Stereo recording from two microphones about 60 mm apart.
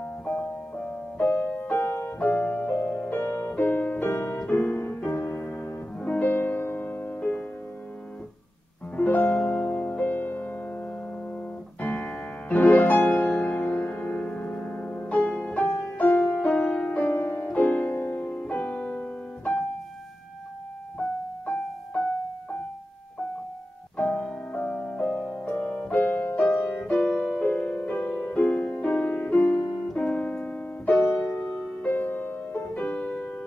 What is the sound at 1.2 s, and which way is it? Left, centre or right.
Music, left.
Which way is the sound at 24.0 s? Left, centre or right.
Centre.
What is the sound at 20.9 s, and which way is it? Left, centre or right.
Music, centre.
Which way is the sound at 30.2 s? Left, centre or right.
Centre.